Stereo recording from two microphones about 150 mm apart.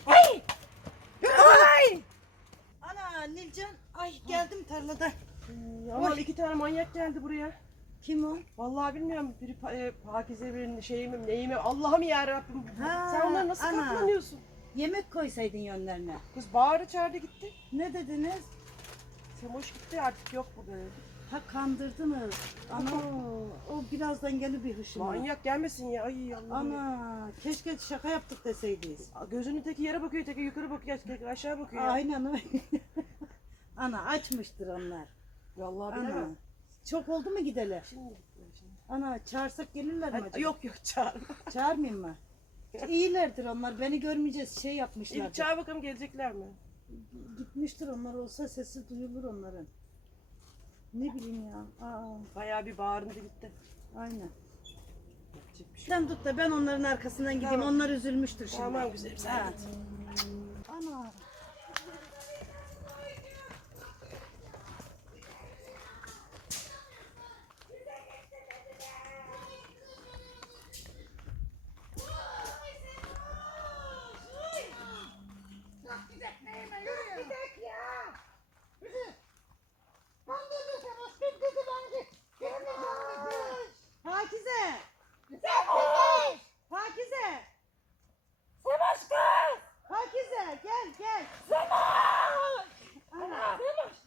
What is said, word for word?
Ay! Ay! Ana Nilcan, ay geldim tarlada. Ay, ama iki tane manyak geldi buraya. Kim o? Vallahi bilmiyorum. Biri e, Pakize birinin şeyi mi, neyi mi? Allah'ım yarabbim. Sen onları nasıl ana. katlanıyorsun? Yemek koysaydın yönlerine. Kız bağırdı çağırdı gitti. Ne dediniz? Semoş gitti artık yok burada dedi. Ha kandırdınız. Ana o birazdan gelir bir hışım. Manyak gelmesin ya. Ay Allah'ım. Ana keşke şaka yaptık deseydiniz. Gözünün teki yere bakıyor, teki yukarı bakıyor, teki aşağı bakıyor. Aynen. Ana açmıştır onlar. Vallahi bilemem. Çok oldu mu gidelim? Şimdi gittiler şimdi. Ana çağırsak gelirler mi acaba? Yok yok çağırma. Çağırmayayım mı? İyilerdir onlar. Beni görmeyeceğiz şey yapmışlar. İyi çağır bakalım gelecekler mi? Gitmiştir onlar olsa sesi duyulur onların. Ne bileyim ya. Aa. Bayağı bir bağırınca gitti. Aynen. Şey sen tut da ben onların arkasından gideyim. Tamam. Onlar üzülmüştür şimdi. Tamam güzel. Sen git. Ana. Pakize! Pakize! Semoş kız! Pakize gel gel! Semoş! Ana! Semoş!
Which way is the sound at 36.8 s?
20° right (ahead or behind).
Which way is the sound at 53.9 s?
20° right (ahead or behind).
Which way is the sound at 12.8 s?
10° right (ahead or behind).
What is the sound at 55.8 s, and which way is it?
A man's voice, 10° left (ahead or behind).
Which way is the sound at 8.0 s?
15° right (ahead or behind).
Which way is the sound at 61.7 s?
5° right (ahead or behind).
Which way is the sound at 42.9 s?
20° right (ahead or behind).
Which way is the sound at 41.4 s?
15° right (ahead or behind).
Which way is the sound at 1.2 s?
85° left.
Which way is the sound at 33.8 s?
15° right (ahead or behind).